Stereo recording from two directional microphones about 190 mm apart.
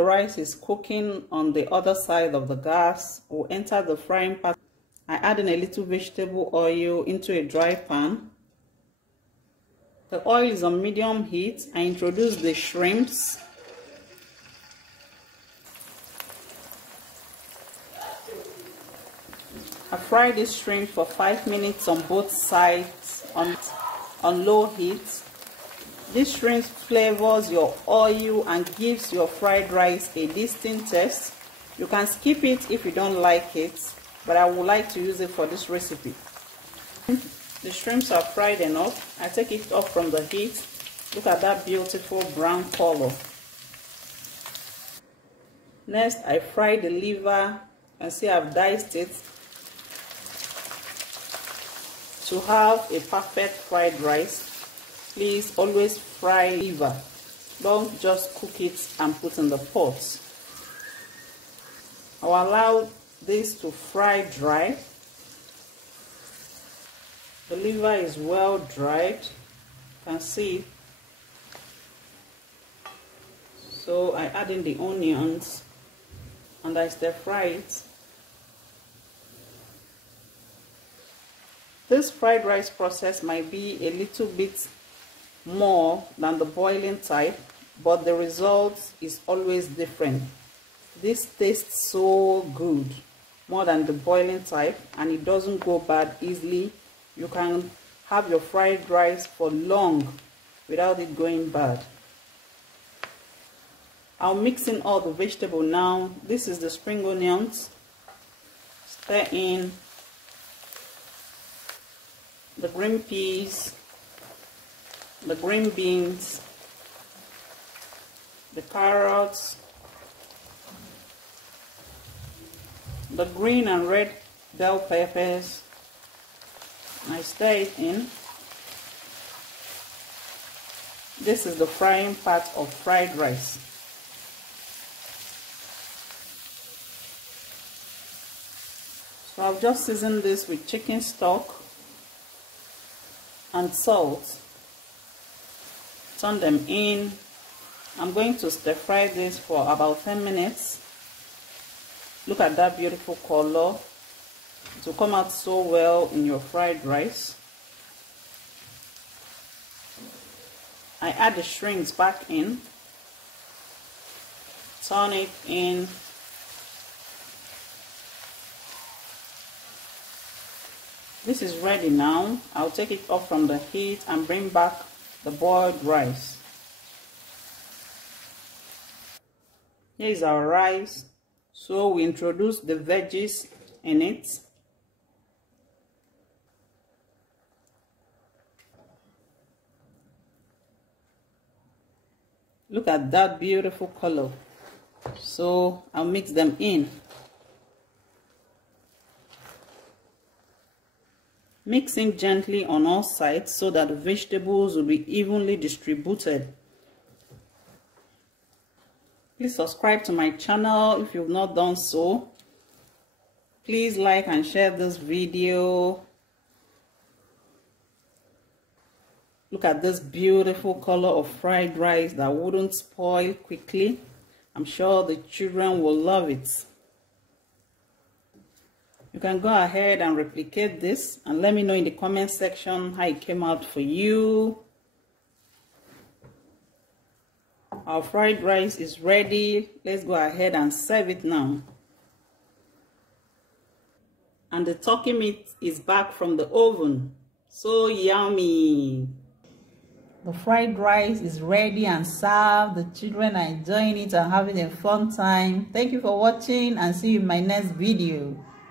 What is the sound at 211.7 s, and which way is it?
Speech, 35° left (ahead or behind).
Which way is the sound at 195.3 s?
25° left (ahead or behind).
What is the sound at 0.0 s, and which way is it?
Speech, 30° left (ahead or behind).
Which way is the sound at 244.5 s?
30° left (ahead or behind).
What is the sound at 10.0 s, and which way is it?
Speech, 25° left (ahead or behind).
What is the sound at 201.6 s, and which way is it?
Speech, 30° left (ahead or behind).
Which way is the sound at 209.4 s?
30° left (ahead or behind).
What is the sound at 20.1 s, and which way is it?
Speech, 25° left (ahead or behind).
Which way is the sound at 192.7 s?
30° left (ahead or behind).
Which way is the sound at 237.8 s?
30° left (ahead or behind).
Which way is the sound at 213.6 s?
30° left (ahead or behind).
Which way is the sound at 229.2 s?
30° left (ahead or behind).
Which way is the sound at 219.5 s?
25° left (ahead or behind).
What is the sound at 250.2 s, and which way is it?
A woman's voice, 20° right (ahead or behind).